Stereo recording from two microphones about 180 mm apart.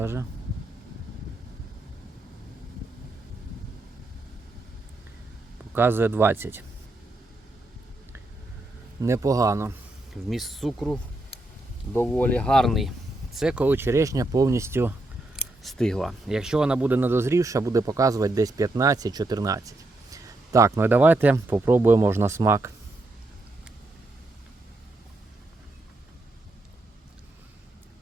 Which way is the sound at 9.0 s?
15° right (ahead or behind).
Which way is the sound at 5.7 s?
10° right (ahead or behind).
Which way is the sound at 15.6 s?
Centre (ahead or behind).